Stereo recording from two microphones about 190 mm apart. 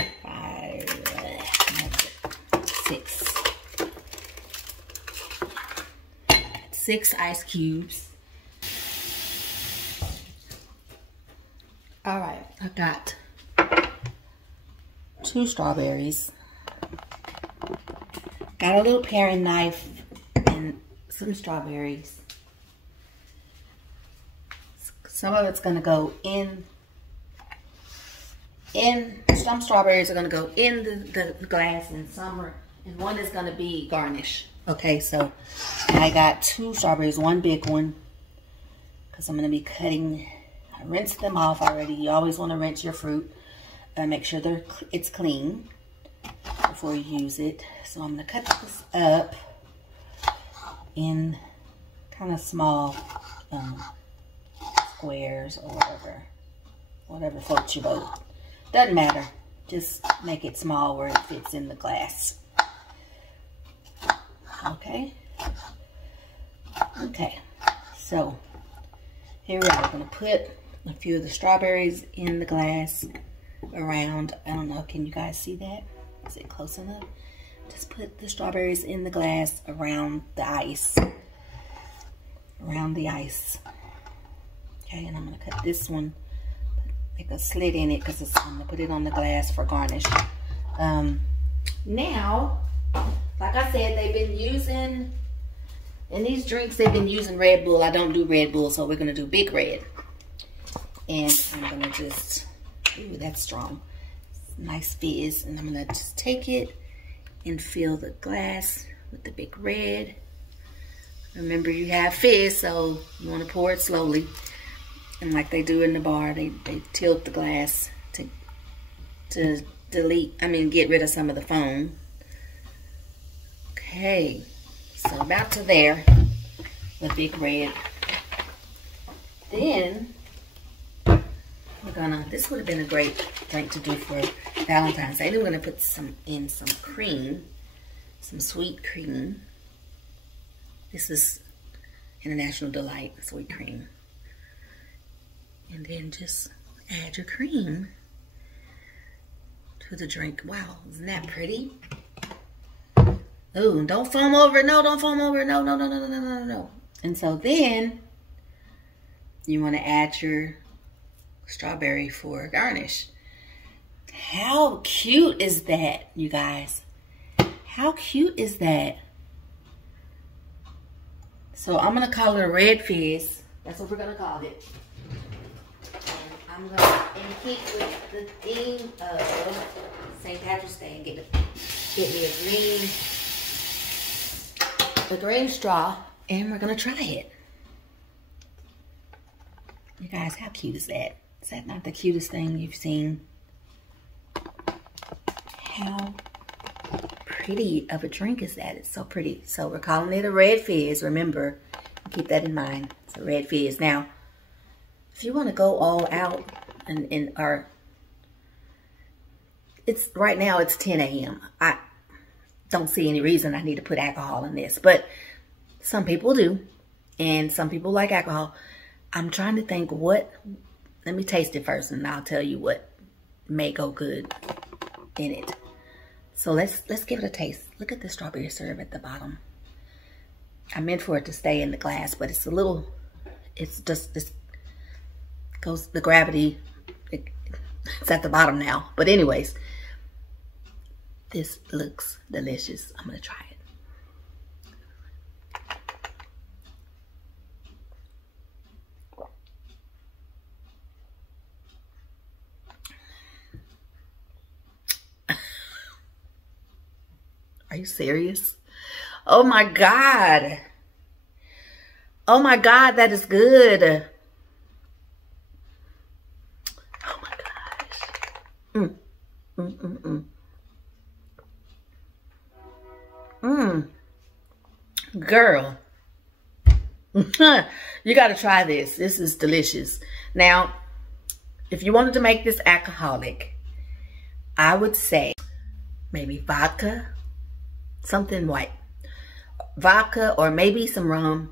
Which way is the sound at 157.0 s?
30° right (ahead or behind).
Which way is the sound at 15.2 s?
25° right (ahead or behind).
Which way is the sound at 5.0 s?
5° right (ahead or behind).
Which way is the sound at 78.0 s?
35° right (ahead or behind).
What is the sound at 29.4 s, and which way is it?
Speech, 35° right (ahead or behind).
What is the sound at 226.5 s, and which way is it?
Speech, 5° right (ahead or behind).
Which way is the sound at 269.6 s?
5° right (ahead or behind).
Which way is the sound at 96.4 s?
60° right (ahead or behind).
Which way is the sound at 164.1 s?
35° right (ahead or behind).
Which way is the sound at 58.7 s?
35° right (ahead or behind).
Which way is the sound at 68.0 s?
40° right (ahead or behind).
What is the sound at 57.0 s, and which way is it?
Chopping, 35° right (ahead or behind).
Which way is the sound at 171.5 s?
40° right (ahead or behind).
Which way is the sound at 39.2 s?
30° right (ahead or behind).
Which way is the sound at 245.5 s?
5° right (ahead or behind).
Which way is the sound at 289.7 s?
10° right (ahead or behind).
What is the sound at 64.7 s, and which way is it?
Speech, 35° right (ahead or behind).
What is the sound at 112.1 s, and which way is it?
Speech, 55° right (ahead or behind).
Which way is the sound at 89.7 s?
40° right (ahead or behind).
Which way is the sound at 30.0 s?
65° right (ahead or behind).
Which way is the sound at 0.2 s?
45° right (ahead or behind).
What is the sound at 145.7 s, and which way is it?
Speech, 70° right (ahead or behind).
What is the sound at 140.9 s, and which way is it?
A man's voice, 65° right (ahead or behind).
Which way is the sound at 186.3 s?
65° right (ahead or behind).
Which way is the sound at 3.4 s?
5° right (ahead or behind).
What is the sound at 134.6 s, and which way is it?
Speech, 45° right (ahead or behind).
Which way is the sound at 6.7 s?
40° right (ahead or behind).